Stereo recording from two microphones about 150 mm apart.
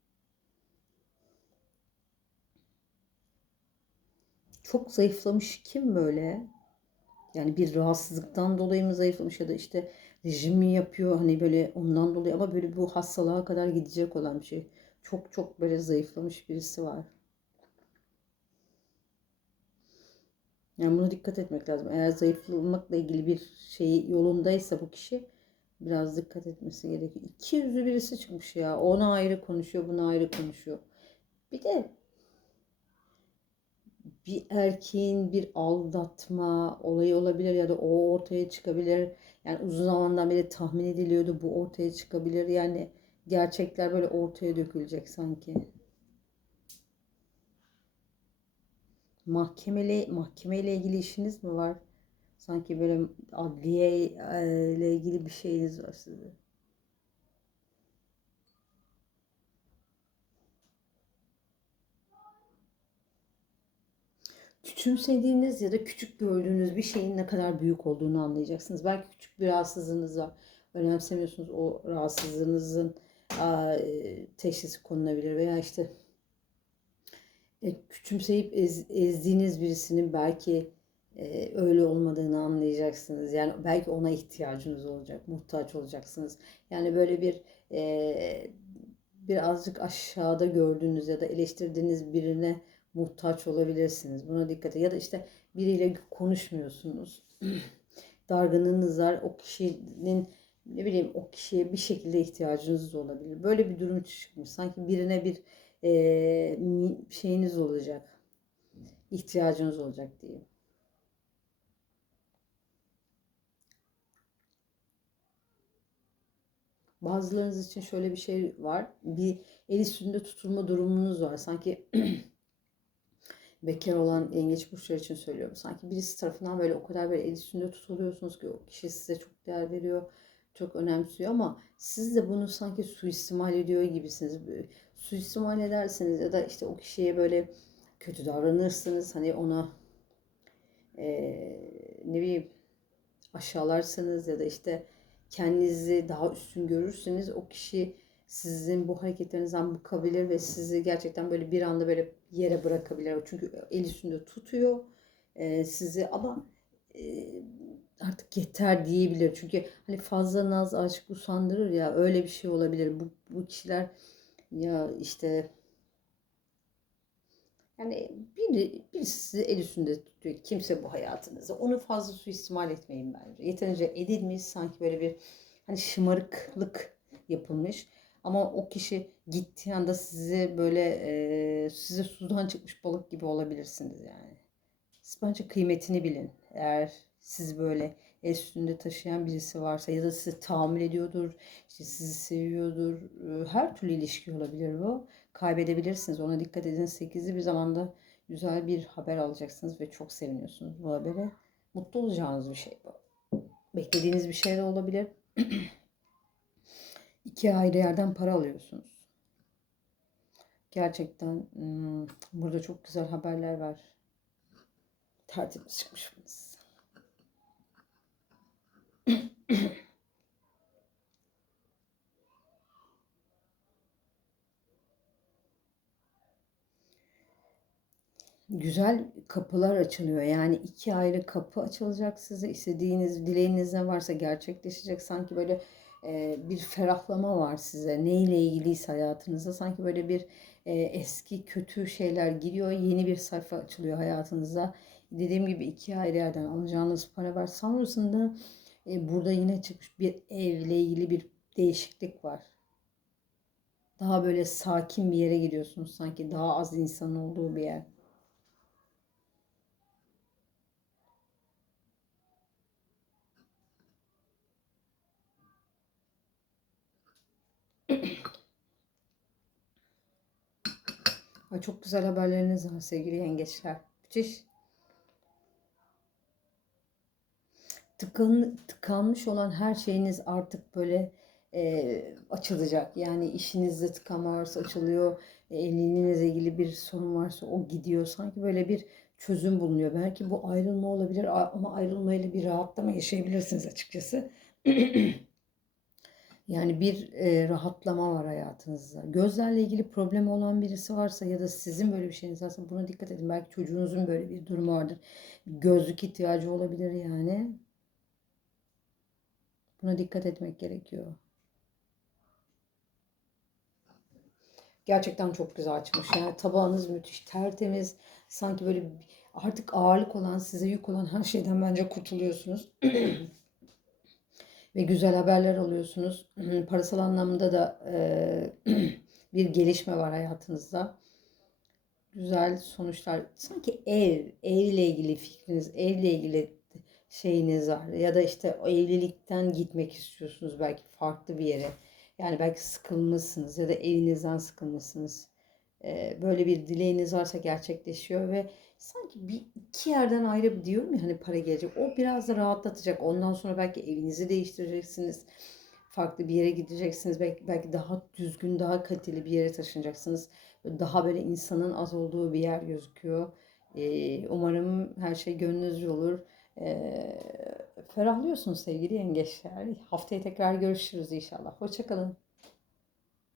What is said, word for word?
Çok zayıflamış kim böyle? Yani bir rahatsızlıktan dolayı mı zayıflamış ya da işte rejim mi yapıyor hani böyle ondan dolayı, ama böyle bu hastalığa kadar gidecek olan bir şey. Çok çok böyle zayıflamış birisi var. Yani buna dikkat etmek lazım. Eğer zayıflamakla ilgili bir şey yolundaysa bu kişi biraz dikkat etmesi gerekiyor. İki yüzlü birisi çıkmış ya. Ona ayrı konuşuyor, buna ayrı konuşuyor. Bir de bir erkeğin bir aldatma olayı olabilir ya da o ortaya çıkabilir. Yani uzun zamandan beri tahmin ediliyordu, bu ortaya çıkabilir. Yani gerçekler böyle ortaya dökülecek sanki. Mahkemeli, mahkemeyle ilgili işiniz mi var? Sanki böyle adliye ile ilgili bir şeyiniz var sizde. Küçümsediğiniz ya da küçük gördüğünüz bir şeyin ne kadar büyük olduğunu anlayacaksınız. Belki küçük bir rahatsızlığınız var. Önemsemiyorsunuz, o rahatsızlığınızın teşhisi konulabilir veya işte e, küçümseyip ez, ezdiğiniz birisinin belki e, öyle olmadığını anlayacaksınız. Yani belki ona ihtiyacınız olacak, muhtaç olacaksınız. Yani böyle bir e, birazcık aşağıda gördüğünüz ya da eleştirdiğiniz birine muhtaç olabilirsiniz. Buna dikkat edin. Ya da işte biriyle konuşmuyorsunuz. Dargınlığınız var. O kişinin ne bileyim o kişiye bir şekilde ihtiyacınız olabilir. Böyle bir durum çıkmış. Sanki birine bir e, şeyiniz olacak. İhtiyacınız olacak diye. Bazılarınız için şöyle bir şey var. Bir el üstünde tutulma durumunuz var. Sanki bekar olan yengeç burçları için söylüyorum. Sanki birisi tarafından böyle o kadar böyle el üstünde tutuluyorsunuz ki o kişi size çok değer veriyor, çok önemsiyor ama siz de bunu sanki suistimal ediyor gibisiniz. Suistimal ederseniz ya da işte o kişiye böyle kötü davranırsınız, hani ona e, ne bileyim aşağılarsanız ya da işte kendinizi daha üstün görürseniz o kişi sizin bu hareketlerinizden bıkabilir ve sizi gerçekten böyle bir anda böyle yere bırakabilir. Çünkü el üstünde tutuyor e, sizi ama e, artık yeter diyebilir. Çünkü hani fazla naz aşk usandırır ya, öyle bir şey olabilir. Bu, bu kişiler ya işte yani biri, birisi sizi el üstünde tutuyor. Kimse bu hayatınızı. Onu fazla suistimal etmeyin bence. Yeterince edilmiş, sanki böyle bir hani şımarıklık yapılmış. Ama o kişi gittiği anda sizi böyle e, size sudan çıkmış balık gibi olabilirsiniz yani. Siz bence kıymetini bilin. Eğer siz böyle el üstünde taşıyan birisi varsa ya da sizi tahammül ediyordur, işte sizi seviyordur. Her türlü ilişki olabilir bu. Kaybedebilirsiniz. Ona dikkat edin. sekizli bir zamanda güzel bir haber alacaksınız ve çok seviniyorsunuz bu habere. Mutlu olacağınız bir şey bu. Beklediğiniz bir şey de olabilir. İki ayrı yerden para alıyorsunuz. Gerçekten hmm, burada çok güzel haberler var. Tertemiz çıkmışsınız. Güzel kapılar açılıyor. Yani iki ayrı kapı açılacak size. İstediğiniz, dileğiniz ne varsa gerçekleşecek. Sanki böyle e, bir ferahlama var size. Neyle ilgiliyse hayatınızda. Sanki böyle bir e, eski kötü şeyler gidiyor. Yeni bir sayfa açılıyor hayatınızda. Dediğim gibi iki ayrı yerden alacağınız para var. Sonrasında e, burada yine çıkmış bir evle ilgili bir değişiklik var. Daha böyle sakin bir yere gidiyorsunuz. Sanki daha az insan olduğu bir yer. Çok güzel haberleriniz var sevgili yengeçler. Müthiş. Tıkan, tıkanmış olan her şeyiniz artık böyle e, açılacak. Yani işinizde tıkanma varsa açılıyor. E, evliliğinizle ilgili bir sorun varsa o gidiyor. Sanki böyle bir çözüm bulunuyor. Belki bu ayrılma olabilir ama ayrılmayla bir rahatlama yaşayabilirsiniz açıkçası. Yani bir e, rahatlama var hayatınızda. Gözlerle ilgili problemi olan birisi varsa ya da sizin böyle bir şeyiniz varsa buna dikkat edin. Belki çocuğunuzun böyle bir durumu vardır. Gözlük ihtiyacı olabilir yani. Buna dikkat etmek gerekiyor. Gerçekten çok güzel açmış. Yani tabağınız müthiş, tertemiz. Sanki böyle artık ağırlık olan, size yük olan her şeyden bence kurtuluyorsunuz. Ve güzel haberler alıyorsunuz. Parasal anlamda da e, bir gelişme var hayatınızda. Güzel sonuçlar. Sanki ev, evle ilgili fikriniz, evle ilgili şeyiniz var. Ya da işte o evlilikten gitmek istiyorsunuz belki farklı bir yere. Yani belki sıkılmışsınız ya da evinizden sıkılmışsınız. E, böyle bir dileğiniz varsa gerçekleşiyor ve sanki bir iki yerden ayrı diyorum ya hani para gelecek. O biraz da rahatlatacak. Ondan sonra belki evinizi değiştireceksiniz. Farklı bir yere gideceksiniz. Belki, belki daha düzgün, daha kaliteli bir yere taşınacaksınız. Daha böyle insanın az olduğu bir yer gözüküyor. Ee, umarım her şey gönlünüzce olur. Ee, ferahlıyorsunuz sevgili yengeçler. Haftaya tekrar görüşürüz inşallah. Hoşça kalın.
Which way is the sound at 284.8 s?
50° left (ahead or behind).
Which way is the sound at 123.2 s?
55° left (ahead or behind).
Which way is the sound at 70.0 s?
45° left (ahead or behind).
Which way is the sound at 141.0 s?
55° left (ahead or behind).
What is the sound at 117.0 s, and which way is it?
Speech, 50° left (ahead or behind).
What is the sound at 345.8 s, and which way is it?
A woman's voice, 40° left (ahead or behind).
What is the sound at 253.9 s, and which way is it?
Speech, 55° left (ahead or behind).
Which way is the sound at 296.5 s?
50° left (ahead or behind).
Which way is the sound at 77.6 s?
45° left (ahead or behind).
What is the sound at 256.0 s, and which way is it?
Speech, 60° left (ahead or behind).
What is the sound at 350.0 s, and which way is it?
A woman's voice, 55° left (ahead or behind).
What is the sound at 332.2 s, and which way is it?
A woman's voice, 45° left (ahead or behind).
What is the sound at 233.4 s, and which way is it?
Speech, 50° left (ahead or behind).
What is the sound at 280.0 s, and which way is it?
Speech, 45° left (ahead or behind).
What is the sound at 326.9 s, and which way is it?
A woman's voice, 50° left (ahead or behind).